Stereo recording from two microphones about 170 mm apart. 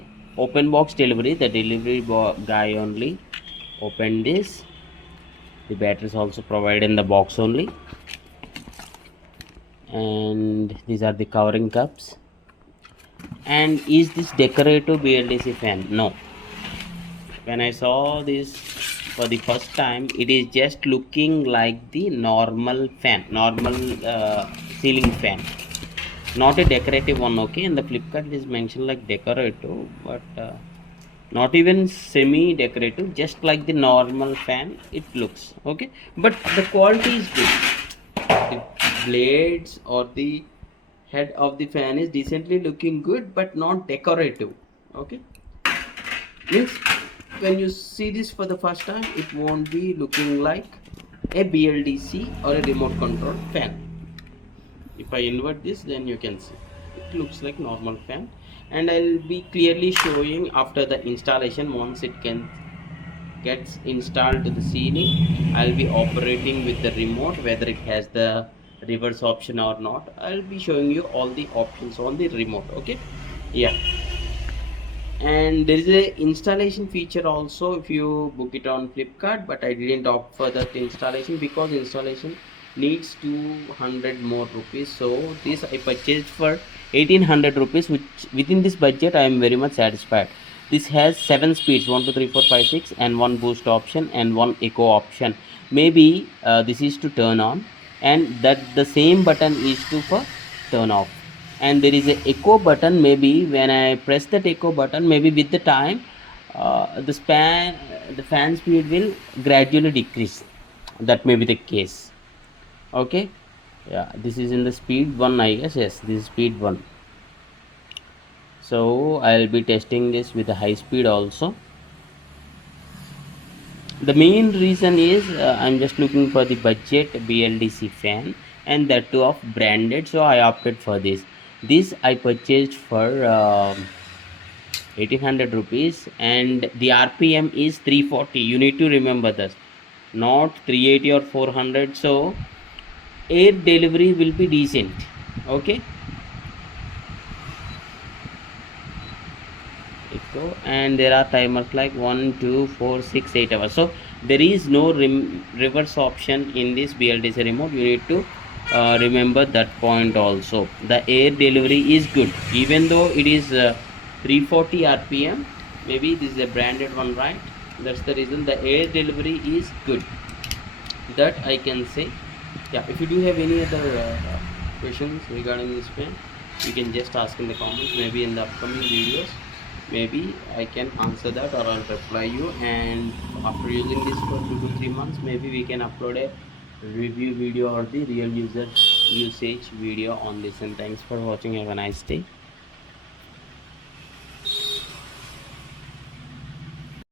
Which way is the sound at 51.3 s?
60° left (ahead or behind).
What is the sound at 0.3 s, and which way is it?
Speech, 30° left (ahead or behind).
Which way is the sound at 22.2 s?
40° left (ahead or behind).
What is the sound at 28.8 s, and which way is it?
Speech, 50° left (ahead or behind).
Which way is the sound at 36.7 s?
50° left (ahead or behind).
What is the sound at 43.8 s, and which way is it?
Speech, 60° left (ahead or behind).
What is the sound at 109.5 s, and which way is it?
Speech, 25° left (ahead or behind).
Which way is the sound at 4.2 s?
40° left (ahead or behind).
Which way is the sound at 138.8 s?
50° left (ahead or behind).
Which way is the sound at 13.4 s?
35° left (ahead or behind).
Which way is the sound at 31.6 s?
45° left (ahead or behind).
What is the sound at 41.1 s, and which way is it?
Speech, 55° left (ahead or behind).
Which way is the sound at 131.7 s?
30° left (ahead or behind).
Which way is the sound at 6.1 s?
35° left (ahead or behind).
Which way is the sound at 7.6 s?
15° right (ahead or behind).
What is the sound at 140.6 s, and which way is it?
Speech, 40° left (ahead or behind).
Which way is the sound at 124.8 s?
25° left (ahead or behind).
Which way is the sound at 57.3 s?
55° left (ahead or behind).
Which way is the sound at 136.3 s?
90° left.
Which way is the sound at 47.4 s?
55° left (ahead or behind).